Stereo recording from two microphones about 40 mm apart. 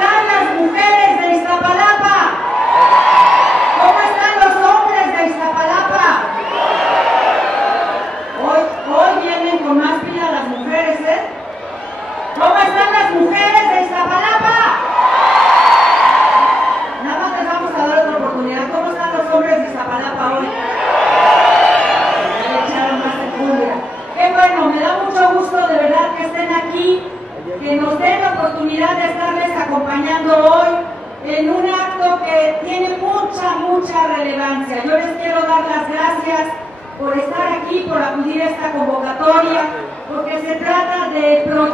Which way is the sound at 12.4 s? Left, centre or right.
Right.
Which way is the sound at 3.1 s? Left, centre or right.
Centre.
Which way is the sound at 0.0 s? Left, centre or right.
Right.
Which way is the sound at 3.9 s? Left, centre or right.
Right.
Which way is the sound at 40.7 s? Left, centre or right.
Right.